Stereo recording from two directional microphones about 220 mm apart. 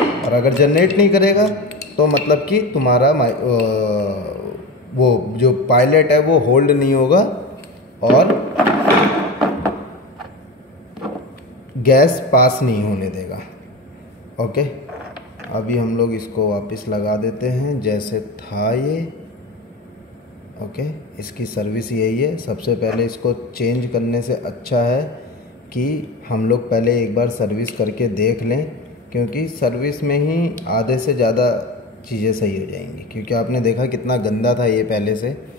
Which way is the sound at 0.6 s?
45° left (ahead or behind).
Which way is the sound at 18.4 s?
45° left (ahead or behind).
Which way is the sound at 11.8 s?
40° left (ahead or behind).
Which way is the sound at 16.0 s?
40° left (ahead or behind).